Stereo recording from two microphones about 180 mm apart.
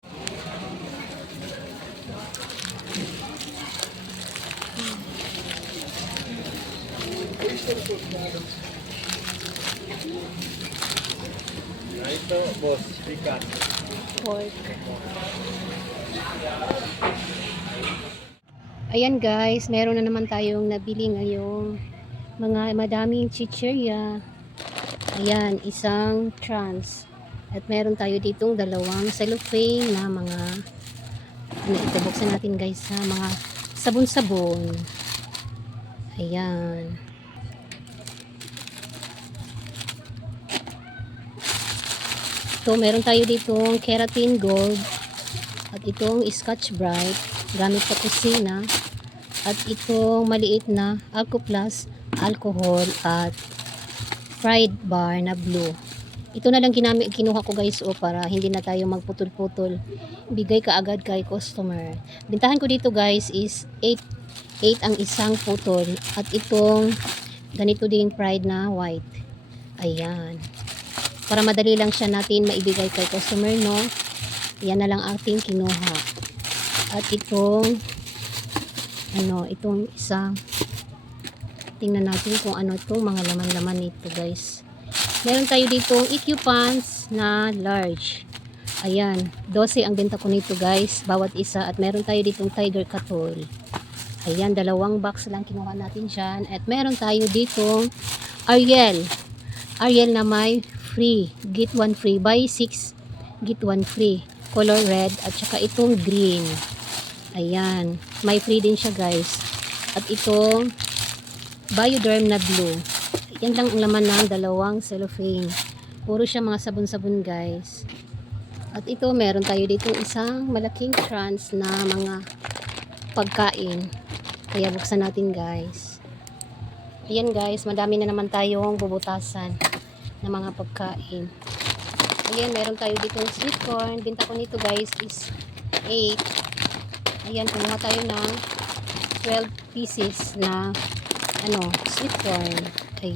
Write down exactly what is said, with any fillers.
Nah itu bos ikan. Ayan guys, meron na naman tayong nabili ngayong mga madaming chichirya. Ayan, isang trans. At meron tayo ditong dalawang cellophane na mga ano, ito buksan natin guys sa mga sabon-sabon. Ayan. So, meron tayo ditong Keratin Gold at itong Scotch Brite gamit sa kusina at itong maliit na Alco Plus alcohol at fried bar na blue. Ito na lang ginamit, kinuha ko guys o para hindi na tayo magputol-putol. Bigay ka agad kay customer. Bintahan ko dito guys is eight ang isang putol at itong ganito ding fried na white. Ayan. Para madali lang siya natin maibigay kay customer, no? Yan na lang ating kinuha. At itong ano, itong isang tingnan natin kung ano itong mga laman-laman nito, guys. Meron tayo ditong E Q pants na large. Ayan, twelve ang benta ko nito, guys, bawat isa. At meron tayo ditong Tiger Katol. Ayan, dalawang box lang kinuha natin dyan. At meron tayo ditong Ariel. Ariel na may free, get one free, buy six get one free, color red at saka itong green. Ayan, may free din siya guys. At itong Bioderm na blue. Yan lang ang laman ng dalawang cellophane. Puro siya mga sabon-sabon guys. At ito meron tayo dito isang malaking trans na mga pagkain. Kaya buksan natin guys. Ayan guys, madami na naman tayong bubutasan na mga pagkain. Ayan, meron tayo dito sweet corn. Binta ko nito guys is eight. Ayan, kumuha tayo ng twelve pieces na ano, sweet corn.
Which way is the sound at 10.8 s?
5° right (ahead or behind).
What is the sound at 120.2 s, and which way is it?
Speech, 15° right (ahead or behind).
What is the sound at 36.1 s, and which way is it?
Speech, 5° left (ahead or behind).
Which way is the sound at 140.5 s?
10° left (ahead or behind).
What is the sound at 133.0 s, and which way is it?
Speech, 20° left (ahead or behind).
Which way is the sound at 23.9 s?
10° left (ahead or behind).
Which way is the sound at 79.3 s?
5° right (ahead or behind).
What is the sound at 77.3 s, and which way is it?
Speech, 5° right (ahead or behind).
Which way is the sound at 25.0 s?
25° left (ahead or behind).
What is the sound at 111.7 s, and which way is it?
Speech, centre (ahead or behind).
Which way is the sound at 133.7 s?
10° left (ahead or behind).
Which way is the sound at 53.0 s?
Centre (ahead or behind).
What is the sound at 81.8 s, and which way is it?
Speech, centre (ahead or behind).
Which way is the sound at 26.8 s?
10° right (ahead or behind).